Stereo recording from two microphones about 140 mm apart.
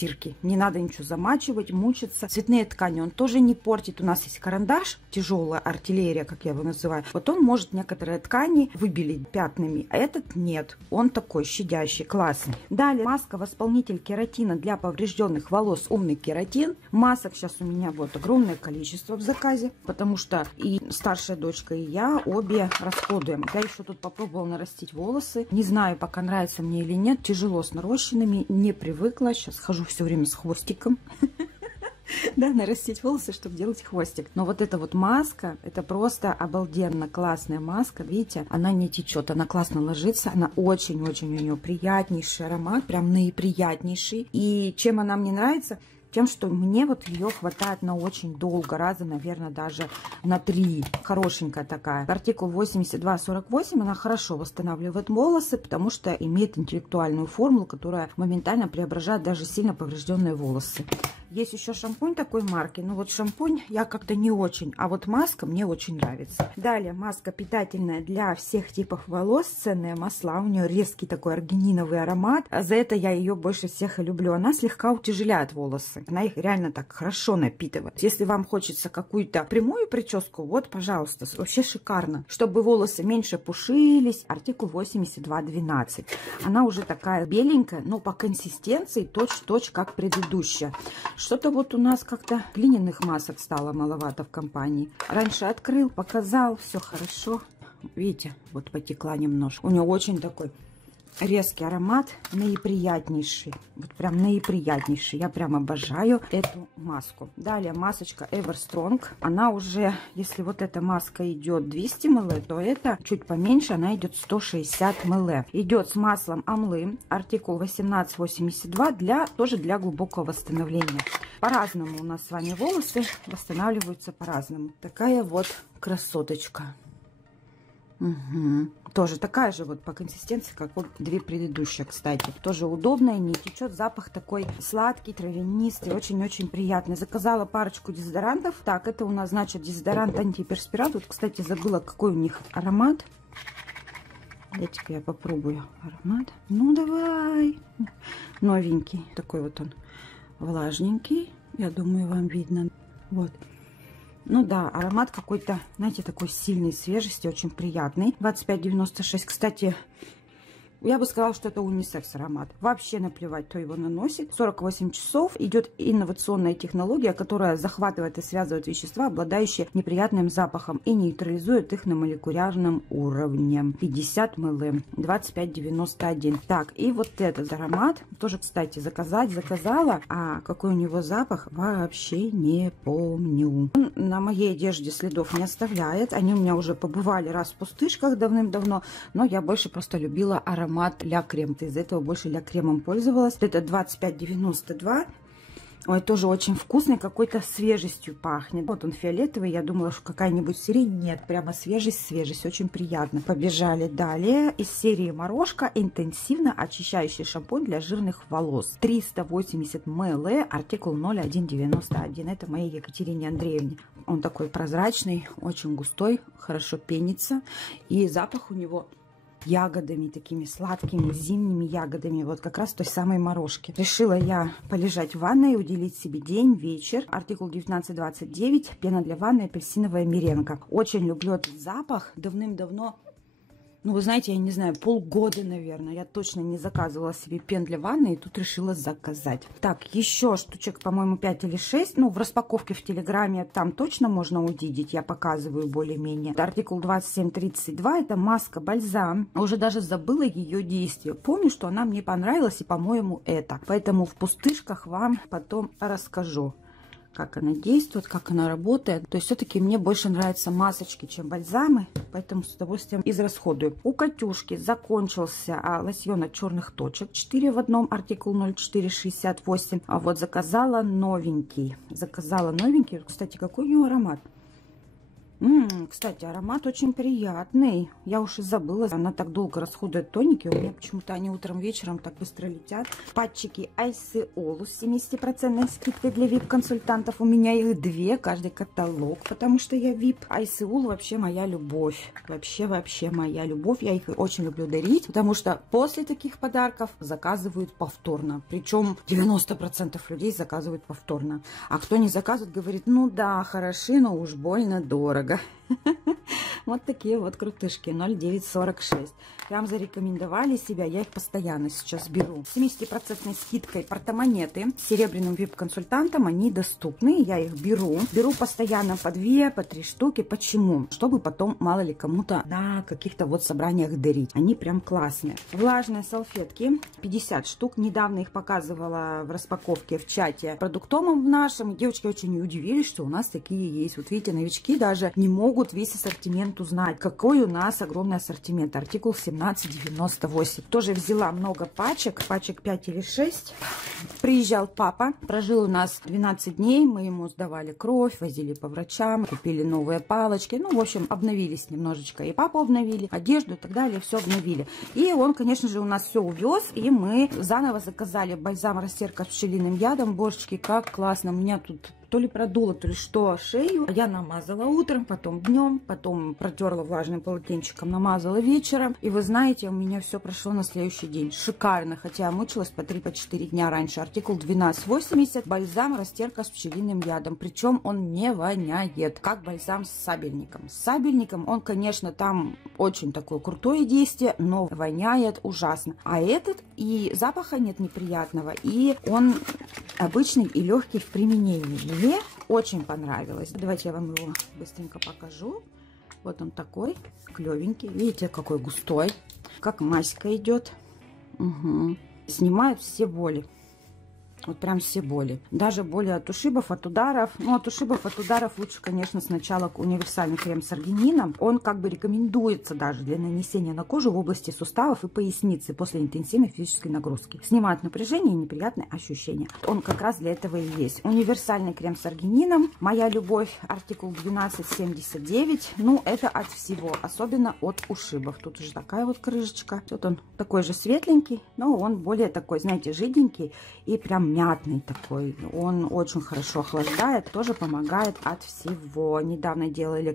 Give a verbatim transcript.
стирки. Не надо ничего замачивать, мучиться. Цветные ткани он тоже не портит. У нас есть карандаш, тяжелая артиллерия, как я его называю. Вот он может некоторые ткани выбелить пятнами, а этот нет. Он такой щадящий, классный. Далее маска восполнитель кератина для поврежденных волос умный кератин. Масок сейчас у меня вот огромное количество в заказе, потому что и старшая дочка, и я обе расходуем. Я еще тут попробовала нарастить волосы. Не знаю, пока нравится мне или нет. Тяжело с нарощенными, не привыкла. Сейчас хожу все время с хвостиком. Да, нарастить волосы, чтобы делать хвостик. Но вот эта вот маска, это просто обалденно классная маска. Видите, она не течет, она классно ложится. Она очень-очень у нее приятнейший аромат, прям наиприятнейший. И чем она мне нравится? Тем, что мне вот ее хватает на очень долго, раза, наверное, даже на три. Хорошенькая такая. Артикул восемьдесят два сорок восемь, она хорошо восстанавливает волосы, потому что имеет интеллектуальную формулу, которая моментально преображает даже сильно поврежденные волосы. Есть еще шампунь такой марки, но вот шампунь я как-то не очень, а вот маска мне очень нравится. Далее маска питательная для всех типов волос, ценные масла, у нее резкий такой аргининовый аромат, за это я ее больше всех и люблю. Она слегка утяжеляет волосы, она их реально так хорошо напитывает. Если вам хочется какую-то прямую прическу, вот, пожалуйста, вообще шикарно. Чтобы волосы меньше пушились, артикул восемьдесят два двенадцать. Она уже такая беленькая, но по консистенции точь-в-точь как предыдущая. Что-то вот у нас как-то глиняных масок стало маловато в компании. Раньше открыл, показал, все хорошо. Видите, вот потекла немножко. У нее очень такой резкий аромат, наиприятнейший. Вот прям наиприятнейший. Я прям обожаю эту маску. Далее масочка Everstrong. Она уже, если вот эта маска идет двести миллилитров, то это чуть поменьше, она идет сто шестьдесят миллилитров. Идет с маслом Амлы, артикул восемнадцать восемьдесят два, для, тоже для глубокого восстановления. По-разному у нас с вами волосы восстанавливаются по-разному. Такая вот красоточка. Угу. Тоже такая же вот по консистенции, как вот две предыдущие, кстати. Тоже удобная, не течет, запах такой сладкий, травянистый, очень-очень приятный. Заказала парочку дезодорантов. Так, это у нас, значит, дезодорант антиперспирант. Вот, кстати, забыла, какой у них аромат. Дайте-ка я попробую аромат. Ну, давай. Новенький. Такой вот он влажненький. Я думаю, вам видно. Вот. Ну да, аромат какой-то, знаете, такой сильной свежести, очень приятный. двадцать пять девяносто шесть. Кстати, я бы сказала, что это унисекс аромат. Вообще наплевать, кто его наносит. сорок восемь часов. Идет инновационная технология, которая захватывает и связывает вещества, обладающие неприятным запахом, и нейтрализует их на молекулярном уровне. пятьдесят миллилитров. двадцать пять девяносто один. Так, и вот этот аромат тоже, кстати, заказать заказала. А какой у него запах, вообще не помню. Он на моей одежде следов не оставляет. Они у меня уже побывали раз в пустышках давным-давно. Но я больше просто любила аромат. Аромат ля крем. Из-за этого больше ля кремом пользовалась. Это двадцать пять девяносто два. Ой, тоже очень вкусный, какой-то свежестью пахнет. Вот он фиолетовый. Я думала, что какая-нибудь сирень. Нет, прямо свежесть, свежесть. Очень приятно. Побежали далее. Из серии Морошка интенсивно очищающий шампунь для жирных волос. триста восемьдесят миллилитров. Артикул ноль один девяносто один. Это моей Екатерине Андреевне. Он такой прозрачный, очень густой, хорошо пенится. И запах у него ягодами, такими сладкими зимними ягодами, вот как раз той самой Морошки. Решила я полежать в ванной, уделить себе день, вечер. Артикул девятнадцать двадцать девять, пена для ванны, апельсиновая меренга. Очень люблю этот запах, давным-давно Ну, вы знаете, я не знаю, полгода, наверное, я точно не заказывала себе пен для ванны, и тут решила заказать. Так, еще штучек, по-моему, пять или шесть. Ну, в распаковке в Телеграме там точно можно увидеть, я показываю более-менее. Артикул двадцать семь тридцать два, это маска-бальзам. Уже даже забыла ее действие. Помню, что она мне понравилась, и, по-моему, это. Поэтому в пустышках вам потом расскажу, как она действует, как она работает. То есть все-таки мне больше нравятся масочки, чем бальзамы, поэтому с удовольствием израсходую. У Катюшки закончился а, лосьон от черных точек, четыре в одном, артикул ноль четыре шестьдесят восемь. А вот заказала новенький. Заказала новенький. Кстати, какой у него аромат? М-м, кстати, аромат очень приятный. Я уж и забыла. Она так долго расходует тоники. У меня почему-то они утром, вечером так быстро летят. Патчики Айсеолу с семьдесят процентной скидкой для вип-консультантов. У меня их две, каждый каталог, потому что я вип. Айсеол вообще моя любовь. Вообще, вообще моя любовь. Я их очень люблю дарить, потому что после таких подарков заказывают повторно. Причем девяносто процентов людей заказывают повторно. А кто не заказывает, говорит, ну да, хороши, но уж больно дорого. Вот такие вот крутышки, ноль девять сорок шесть. Прям зарекомендовали себя, я их постоянно сейчас беру. С семьдесят процентной скидкой портомонеты с серебряным вип-консультантом, они доступны, я их беру. Беру постоянно по две, по три штуки. Почему? Чтобы потом, мало ли, кому-то на каких-то вот собраниях дарить. Они прям классные. Влажные салфетки, пятьдесят штук. Недавно их показывала в распаковке в чате продуктомом в нашем. Девочки очень удивились, что у нас такие есть. Вот видите, новички даже не могут весь ассортимент узнать, какой у нас огромный ассортимент. Артикул семнадцать девяносто восемь. Тоже взяла много пачек, пачек пять или шесть. Приезжал папа, прожил у нас двенадцать дней, мы ему сдавали кровь, возили по врачам, купили новые палочки, ну, в общем, обновились немножечко. И папу обновили, одежду и так далее, все обновили. И он, конечно же, у нас все увез, и мы заново заказали бальзам растирка с пчелиным ядом. Божечки, как классно, у меня тут то ли продуло, то ли что, шею. Я намазала утром, потом днем, потом протерла влажным полотенчиком, намазала вечером. И вы знаете, у меня все прошло на следующий день. Шикарно, хотя мучилась по три-четыре дня раньше. Артикул двенадцать восемьдесят, бальзам растирка с пчелиным ядом. Причем он не воняет, как бальзам с сабельником. С сабельником он, конечно, там очень такое крутое действие, но воняет ужасно. А этот и запаха нет неприятного, и он обычный и легкий в применении. Мне очень понравилось. Давайте я вам его быстренько покажу. Вот он такой, клевенький. Видите, какой густой. Как маська идет. Угу. Снимает все боли. Вот прям все боли. Даже боли от ушибов, от ударов. Ну, от ушибов, от ударов лучше, конечно, сначала универсальный крем с аргинином. Он как бы рекомендуется даже для нанесения на кожу в области суставов и поясницы после интенсивной физической нагрузки. Снимает напряжение и неприятные ощущения. Он как раз для этого и есть. Универсальный крем с аргинином. Моя любовь. Артикул двенадцать семьдесят девять. Ну, это от всего. Особенно от ушибов. Тут уже такая вот крышечка. Вот он такой же светленький, но он более такой, знаете, жиденький и прям мятный такой. Он очень хорошо охлаждает, тоже помогает от всего. Недавно делали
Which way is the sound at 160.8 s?
40° left (ahead or behind).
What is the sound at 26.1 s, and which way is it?
A woman's voice, 10° left (ahead or behind).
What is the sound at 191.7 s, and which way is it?
A woman's voice, 20° left (ahead or behind).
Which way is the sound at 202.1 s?
25° left (ahead or behind).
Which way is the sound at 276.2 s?
30° left (ahead or behind).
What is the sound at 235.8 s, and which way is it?
Speech, 40° left (ahead or behind).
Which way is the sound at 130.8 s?
30° left (ahead or behind).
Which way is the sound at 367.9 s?
35° left (ahead or behind).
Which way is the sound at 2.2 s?
Centre (ahead or behind).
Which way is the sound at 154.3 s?
40° left (ahead or behind).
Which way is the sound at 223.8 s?
20° left (ahead or behind).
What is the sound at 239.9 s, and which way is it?
Speech, 40° left (ahead or behind).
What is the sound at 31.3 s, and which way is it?
Chuckle, 70° left (ahead or behind).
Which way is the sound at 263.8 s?
15° left (ahead or behind).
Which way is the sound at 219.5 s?
65° left (ahead or behind).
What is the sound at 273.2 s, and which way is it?
Speech, 45° left (ahead or behind).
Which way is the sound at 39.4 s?
30° left (ahead or behind).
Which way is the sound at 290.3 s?
25° left (ahead or behind).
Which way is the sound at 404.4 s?
35° left (ahead or behind).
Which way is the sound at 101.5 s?
25° left (ahead or behind).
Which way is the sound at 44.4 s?
15° left (ahead or behind).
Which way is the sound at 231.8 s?
35° left (ahead or behind).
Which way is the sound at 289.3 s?
75° left (ahead or behind).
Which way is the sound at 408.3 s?
15° left (ahead or behind).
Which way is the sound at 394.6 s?
20° left (ahead or behind).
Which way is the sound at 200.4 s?
45° left (ahead or behind).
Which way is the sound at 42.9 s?
40° left (ahead or behind).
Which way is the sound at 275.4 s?
45° left (ahead or behind).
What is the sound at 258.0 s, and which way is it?
Speech, 35° left (ahead or behind).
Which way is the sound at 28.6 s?
15° right (ahead or behind).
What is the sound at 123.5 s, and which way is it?
A woman's voice, 10° left (ahead or behind).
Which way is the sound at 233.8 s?
65° left (ahead or behind).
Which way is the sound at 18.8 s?
45° left (ahead or behind).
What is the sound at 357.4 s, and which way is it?
Speech, 35° left (ahead or behind).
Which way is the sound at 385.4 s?
30° left (ahead or behind).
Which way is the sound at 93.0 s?
20° left (ahead or behind).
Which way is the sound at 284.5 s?
15° left (ahead or behind).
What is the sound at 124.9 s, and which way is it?
Speech, 35° left (ahead or behind).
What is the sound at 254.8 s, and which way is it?
Speech, 15° left (ahead or behind).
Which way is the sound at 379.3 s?
30° left (ahead or behind).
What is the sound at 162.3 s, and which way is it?
A woman's voice, 20° left (ahead or behind).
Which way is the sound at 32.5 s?
25° left (ahead or behind).